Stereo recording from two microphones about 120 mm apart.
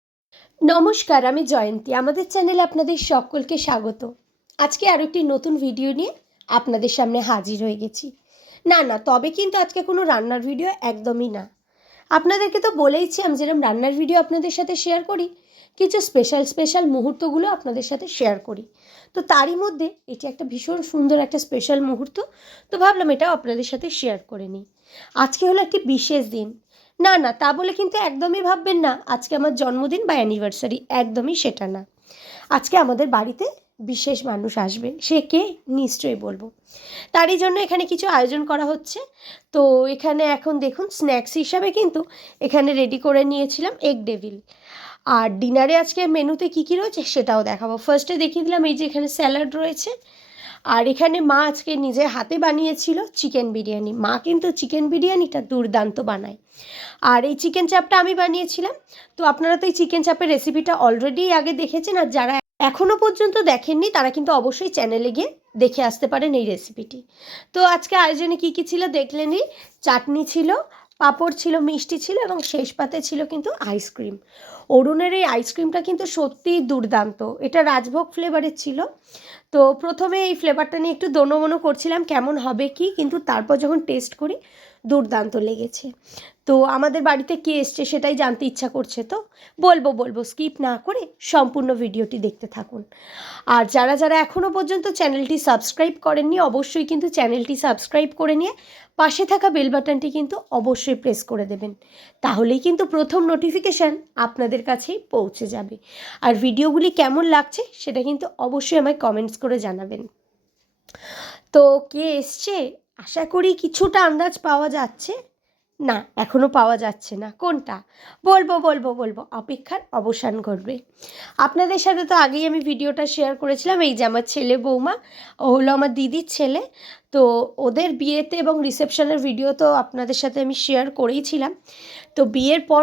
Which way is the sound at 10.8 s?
35° left (ahead or behind).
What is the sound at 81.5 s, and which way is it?
A woman's voice, 20° right (ahead or behind).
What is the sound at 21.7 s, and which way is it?
Speech, 15° left (ahead or behind).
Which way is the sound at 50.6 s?
10° left (ahead or behind).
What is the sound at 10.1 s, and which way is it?
Speech, 25° left (ahead or behind).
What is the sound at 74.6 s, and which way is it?
A woman's voice, 15° left (ahead or behind).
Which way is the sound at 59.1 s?
15° left (ahead or behind).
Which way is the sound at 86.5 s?
10° right (ahead or behind).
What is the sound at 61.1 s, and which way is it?
A woman's voice, 10° left (ahead or behind).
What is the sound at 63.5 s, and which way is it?
Speech, centre (ahead or behind).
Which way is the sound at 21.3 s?
30° left (ahead or behind).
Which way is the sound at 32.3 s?
10° left (ahead or behind).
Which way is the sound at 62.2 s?
10° right (ahead or behind).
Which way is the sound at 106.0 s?
Centre (ahead or behind).